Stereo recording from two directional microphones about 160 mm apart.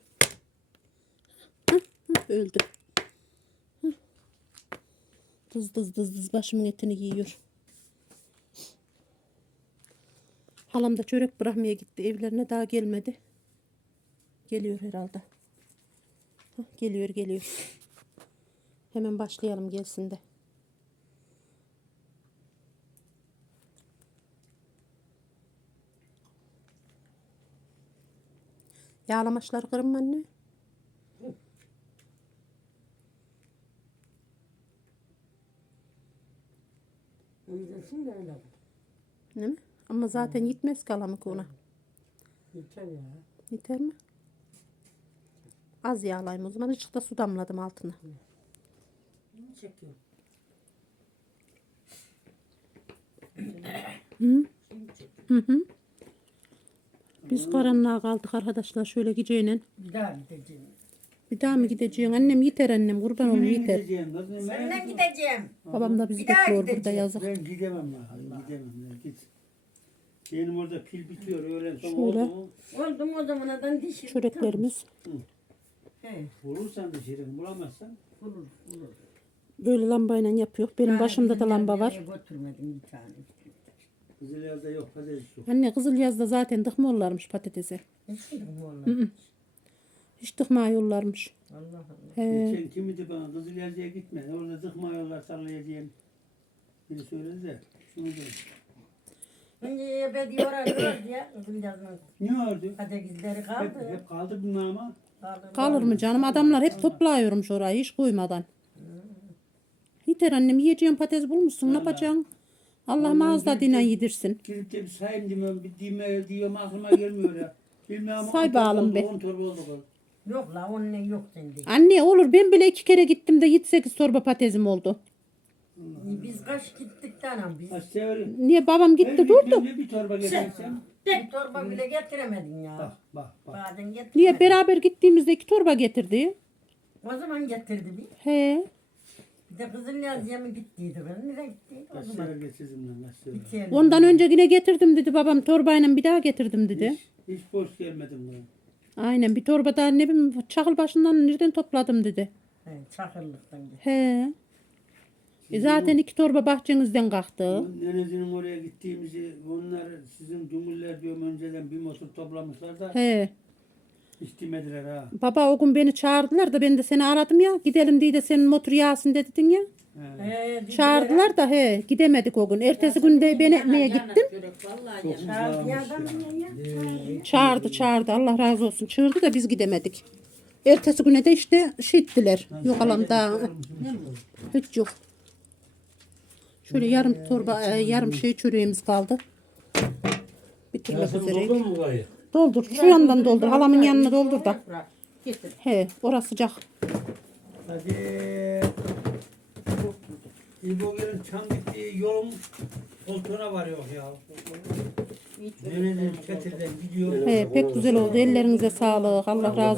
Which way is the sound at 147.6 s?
60° left (ahead or behind).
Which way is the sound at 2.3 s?
55° left (ahead or behind).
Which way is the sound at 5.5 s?
30° left (ahead or behind).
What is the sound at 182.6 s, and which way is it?
A woman's voice, 5° right (ahead or behind).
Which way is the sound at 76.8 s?
55° left (ahead or behind).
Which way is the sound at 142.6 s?
70° left (ahead or behind).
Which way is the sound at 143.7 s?
5° right (ahead or behind).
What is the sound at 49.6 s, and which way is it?
Speech, 90° right.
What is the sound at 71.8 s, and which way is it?
Speech, centre (ahead or behind).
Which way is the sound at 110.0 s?
Centre (ahead or behind).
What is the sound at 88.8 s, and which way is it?
Speech, 5° right (ahead or behind).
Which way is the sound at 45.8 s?
5° left (ahead or behind).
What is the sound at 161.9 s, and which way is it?
Speech, 45° left (ahead or behind).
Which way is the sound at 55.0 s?
Centre (ahead or behind).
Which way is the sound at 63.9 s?
35° left (ahead or behind).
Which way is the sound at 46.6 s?
5° left (ahead or behind).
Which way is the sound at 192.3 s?
10° right (ahead or behind).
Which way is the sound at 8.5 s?
Centre (ahead or behind).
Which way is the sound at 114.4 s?
55° left (ahead or behind).